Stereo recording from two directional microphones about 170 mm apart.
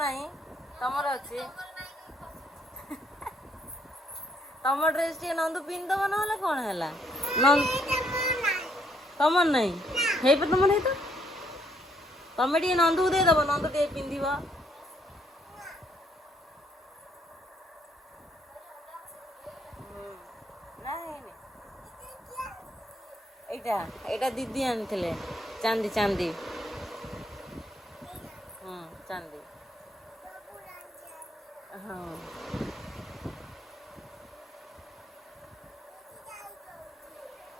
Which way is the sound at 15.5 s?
Centre (ahead or behind).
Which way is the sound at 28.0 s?
Centre (ahead or behind).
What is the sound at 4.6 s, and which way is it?
A woman's voice, centre (ahead or behind).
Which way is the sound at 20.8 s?
20° left (ahead or behind).